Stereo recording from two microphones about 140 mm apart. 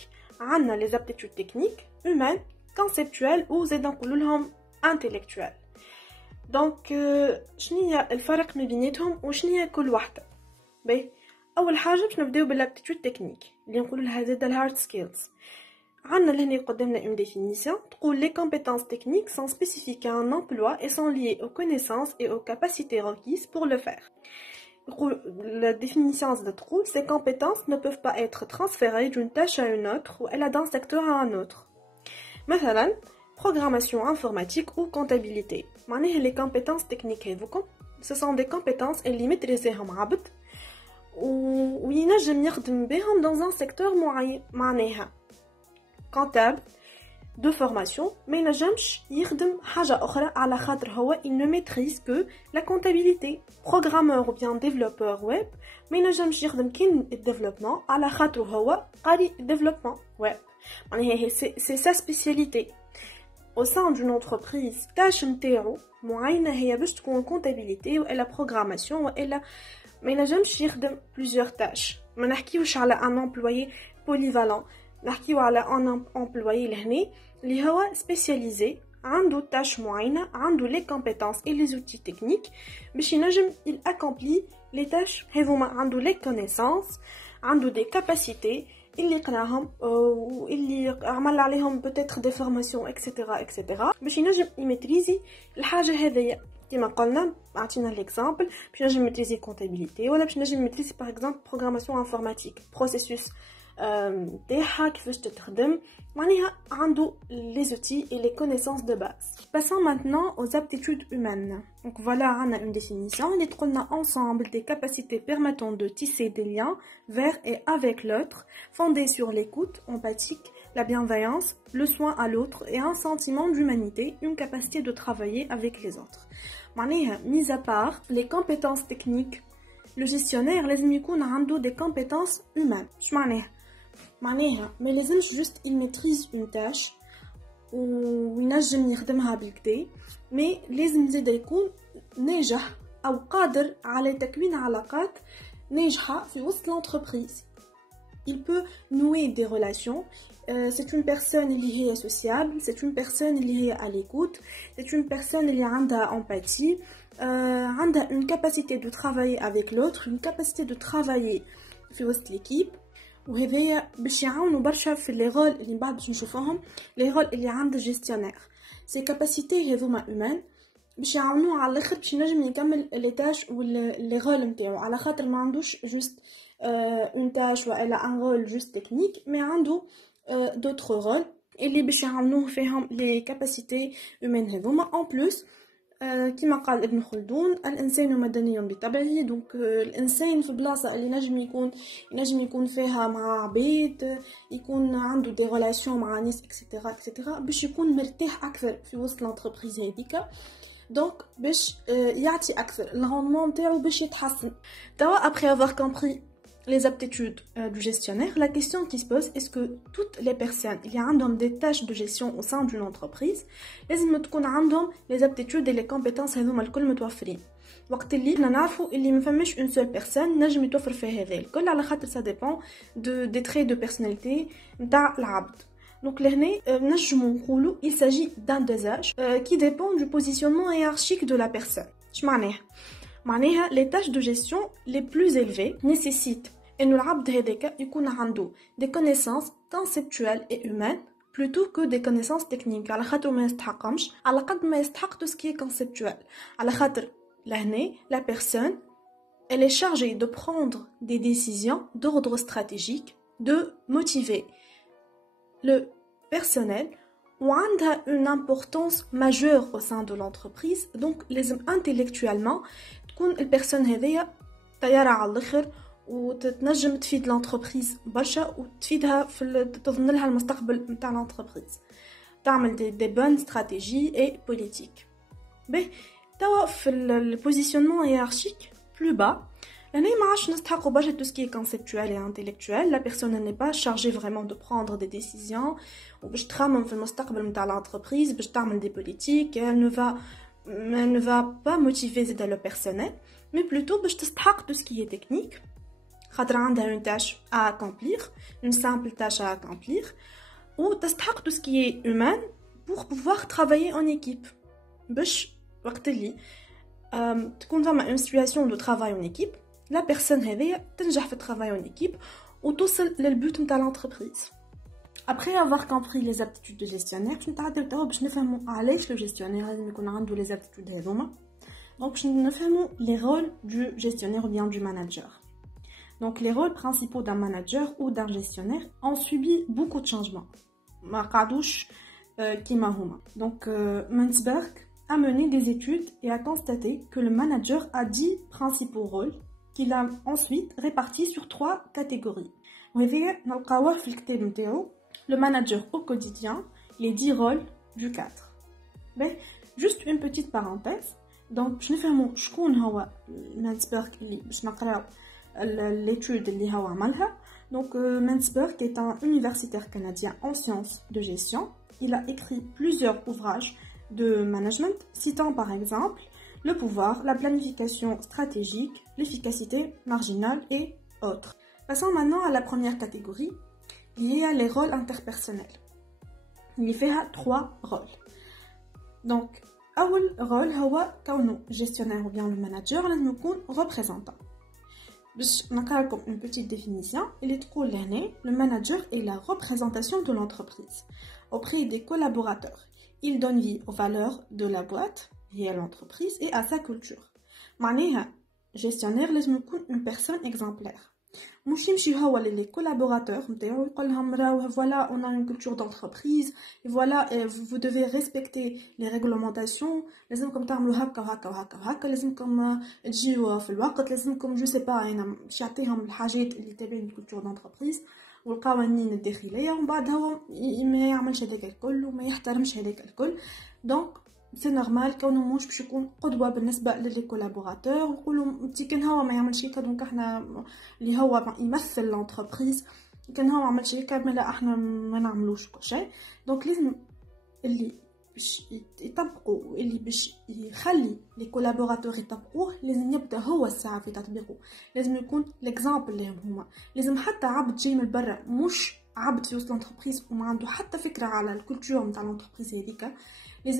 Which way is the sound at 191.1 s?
30° right (ahead or behind).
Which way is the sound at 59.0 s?
15° left (ahead or behind).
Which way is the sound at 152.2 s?
20° right (ahead or behind).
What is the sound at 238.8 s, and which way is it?
A woman's voice, centre (ahead or behind).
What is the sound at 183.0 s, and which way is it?
A woman's voice, 20° right (ahead or behind).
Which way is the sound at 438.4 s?
25° right (ahead or behind).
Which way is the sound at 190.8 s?
25° right (ahead or behind).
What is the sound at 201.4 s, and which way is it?
A woman's voice, 25° right (ahead or behind).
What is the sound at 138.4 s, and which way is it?
Speech, 25° right (ahead or behind).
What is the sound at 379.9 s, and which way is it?
Speech, 20° right (ahead or behind).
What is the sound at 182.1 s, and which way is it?
Speech, centre (ahead or behind).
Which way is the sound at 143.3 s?
25° right (ahead or behind).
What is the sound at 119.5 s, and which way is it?
A woman's voice, 20° right (ahead or behind).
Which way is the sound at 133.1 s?
15° right (ahead or behind).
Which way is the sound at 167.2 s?
20° right (ahead or behind).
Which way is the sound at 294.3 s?
15° right (ahead or behind).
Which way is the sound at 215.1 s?
Centre (ahead or behind).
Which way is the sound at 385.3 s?
30° right (ahead or behind).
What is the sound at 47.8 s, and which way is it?
Speech, 20° left (ahead or behind).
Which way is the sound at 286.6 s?
Centre (ahead or behind).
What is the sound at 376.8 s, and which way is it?
Speech, 20° right (ahead or behind).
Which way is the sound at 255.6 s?
Centre (ahead or behind).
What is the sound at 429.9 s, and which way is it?
Speech, 30° right (ahead or behind).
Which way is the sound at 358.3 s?
20° right (ahead or behind).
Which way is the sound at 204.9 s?
Centre (ahead or behind).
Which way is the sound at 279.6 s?
Centre (ahead or behind).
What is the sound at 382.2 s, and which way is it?
Speech, 25° right (ahead or behind).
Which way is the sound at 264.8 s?
Centre (ahead or behind).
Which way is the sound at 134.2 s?
30° right (ahead or behind).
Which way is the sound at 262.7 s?
Centre (ahead or behind).